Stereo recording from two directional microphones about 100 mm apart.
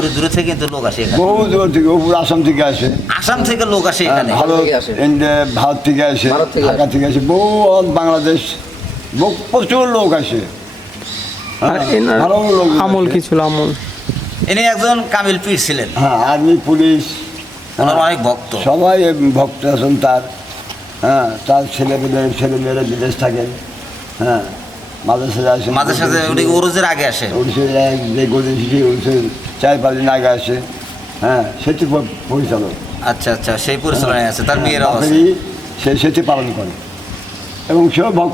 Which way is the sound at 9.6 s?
10° right (ahead or behind).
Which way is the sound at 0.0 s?
5° left (ahead or behind).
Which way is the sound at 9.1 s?
20° right (ahead or behind).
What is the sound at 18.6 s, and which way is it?
A man's voice, 5° right (ahead or behind).